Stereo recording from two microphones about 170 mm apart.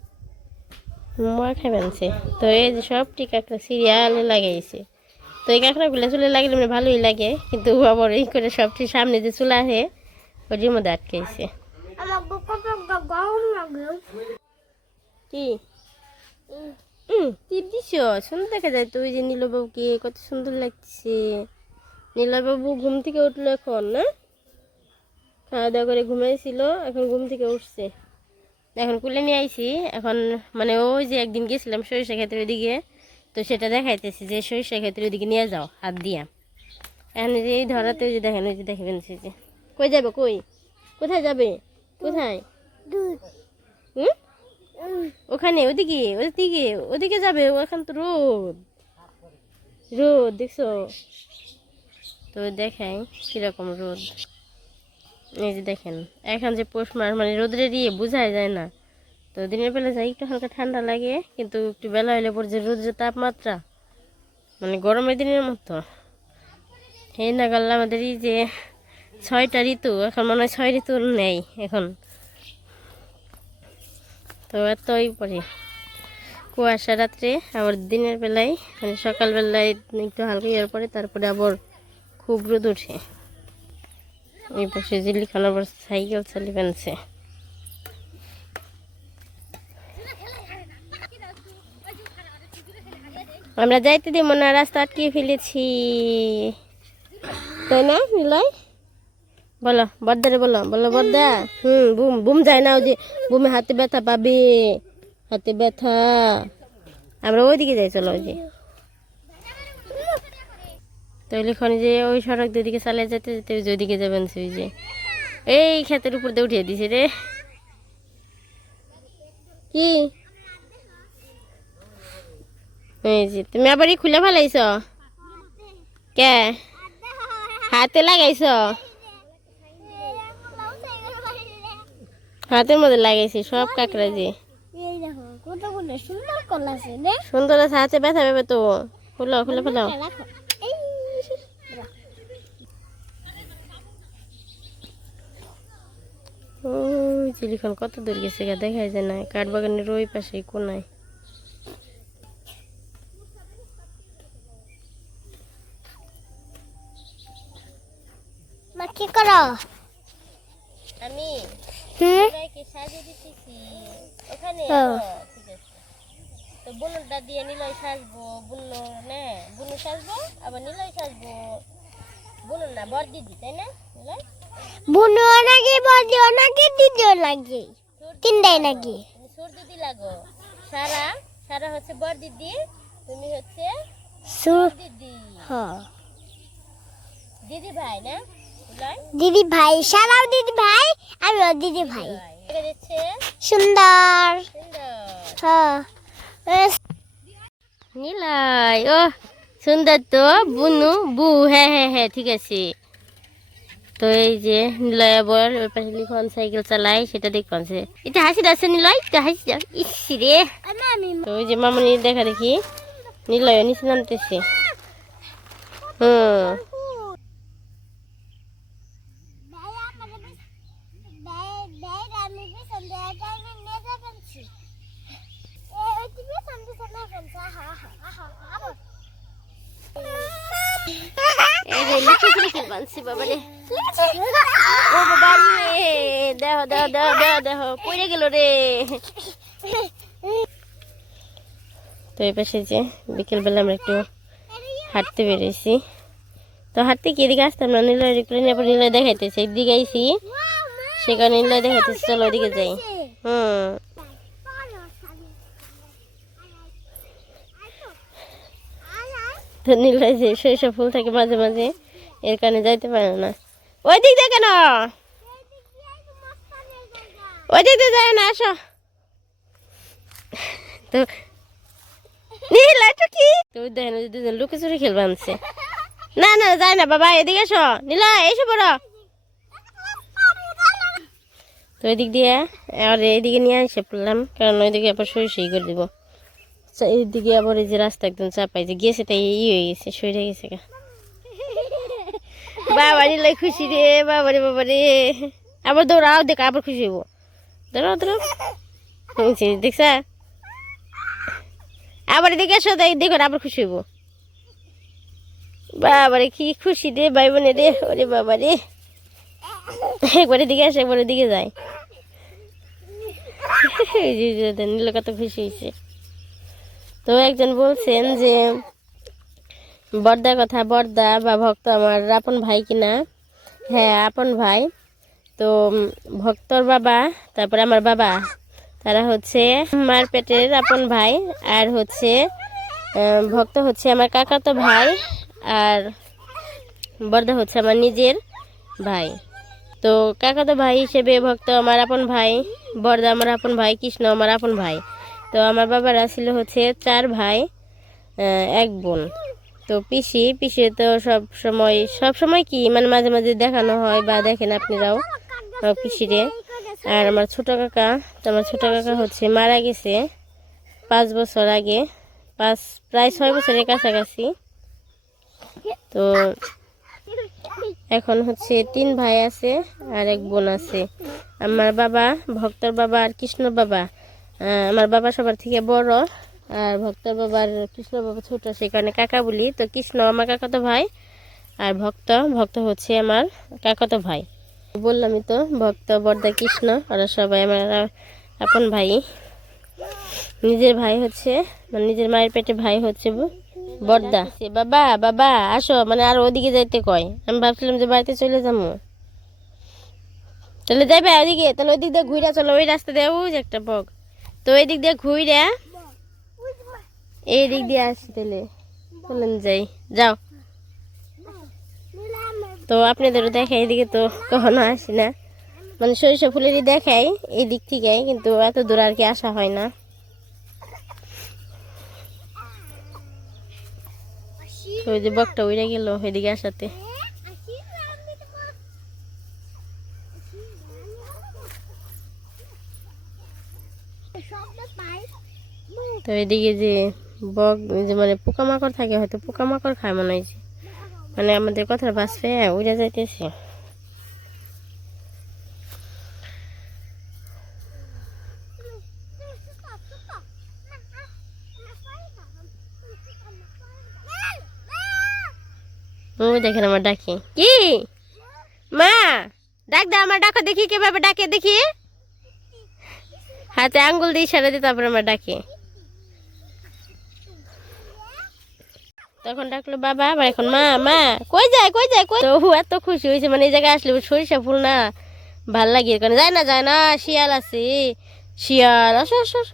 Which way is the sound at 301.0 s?
15° right (ahead or behind).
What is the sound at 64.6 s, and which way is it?
Speech, centre (ahead or behind).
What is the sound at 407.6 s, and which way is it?
Speech, 15° right (ahead or behind).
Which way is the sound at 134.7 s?
25° right (ahead or behind).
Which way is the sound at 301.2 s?
5° right (ahead or behind).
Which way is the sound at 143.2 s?
40° right (ahead or behind).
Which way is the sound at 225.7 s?
25° right (ahead or behind).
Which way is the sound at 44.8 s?
10° right (ahead or behind).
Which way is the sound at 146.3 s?
5° right (ahead or behind).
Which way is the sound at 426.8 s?
40° right (ahead or behind).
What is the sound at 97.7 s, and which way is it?
Speech, 20° right (ahead or behind).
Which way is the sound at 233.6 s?
20° left (ahead or behind).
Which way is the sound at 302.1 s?
5° right (ahead or behind).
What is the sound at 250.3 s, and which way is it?
Cat, 25° right (ahead or behind).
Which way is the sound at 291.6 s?
40° right (ahead or behind).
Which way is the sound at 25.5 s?
10° left (ahead or behind).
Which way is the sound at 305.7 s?
5° right (ahead or behind).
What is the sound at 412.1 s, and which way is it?
Speech, 15° right (ahead or behind).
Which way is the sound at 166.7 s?
Centre (ahead or behind).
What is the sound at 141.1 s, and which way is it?
Children playing, 55° right (ahead or behind).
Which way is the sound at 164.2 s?
Centre (ahead or behind).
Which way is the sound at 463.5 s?
5° right (ahead or behind).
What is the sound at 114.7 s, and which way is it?
Children playing, 65° right (ahead or behind).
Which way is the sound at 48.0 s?
5° left (ahead or behind).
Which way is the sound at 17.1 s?
Centre (ahead or behind).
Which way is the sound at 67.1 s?
Centre (ahead or behind).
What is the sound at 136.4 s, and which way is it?
A child's voice, 20° right (ahead or behind).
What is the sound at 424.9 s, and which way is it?
Speech, 5° left (ahead or behind).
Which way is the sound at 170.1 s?
Centre (ahead or behind).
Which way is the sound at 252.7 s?
15° right (ahead or behind).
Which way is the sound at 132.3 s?
Centre (ahead or behind).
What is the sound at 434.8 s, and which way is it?
Speech, 55° left (ahead or behind).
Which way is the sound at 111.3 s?
Centre (ahead or behind).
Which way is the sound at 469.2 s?
Centre (ahead or behind).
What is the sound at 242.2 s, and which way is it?
A child's voice, 10° right (ahead or behind).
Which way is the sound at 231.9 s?
20° left (ahead or behind).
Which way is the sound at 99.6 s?
10° right (ahead or behind).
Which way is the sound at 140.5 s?
35° right (ahead or behind).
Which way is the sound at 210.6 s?
70° right (ahead or behind).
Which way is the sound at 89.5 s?
70° left (ahead or behind).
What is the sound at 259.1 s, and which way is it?
Speech, 10° right (ahead or behind).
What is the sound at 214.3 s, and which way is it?
Run, 10° right (ahead or behind).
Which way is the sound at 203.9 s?
10° right (ahead or behind).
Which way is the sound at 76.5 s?
5° left (ahead or behind).